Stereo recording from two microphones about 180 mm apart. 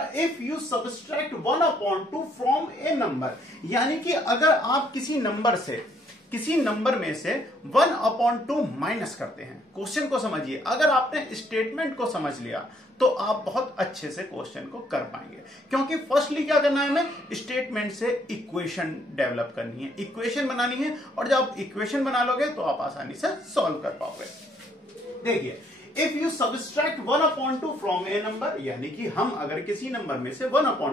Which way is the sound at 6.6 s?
5° left (ahead or behind).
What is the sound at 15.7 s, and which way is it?
Speech, centre (ahead or behind).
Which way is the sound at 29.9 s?
10° left (ahead or behind).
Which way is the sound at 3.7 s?
15° left (ahead or behind).